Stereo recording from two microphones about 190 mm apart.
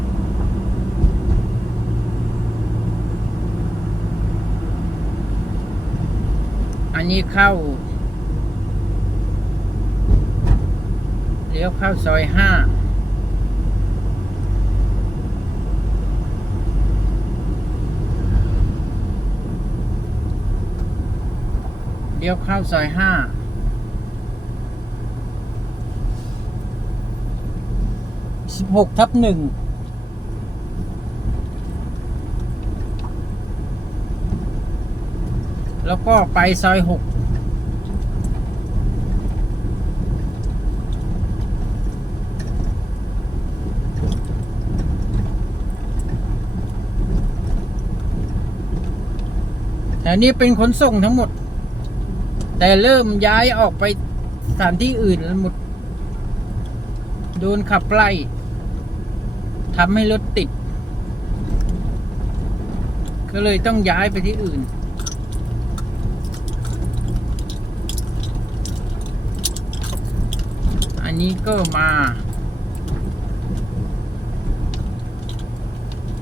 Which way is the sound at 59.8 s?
5° right (ahead or behind).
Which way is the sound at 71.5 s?
70° right (ahead or behind).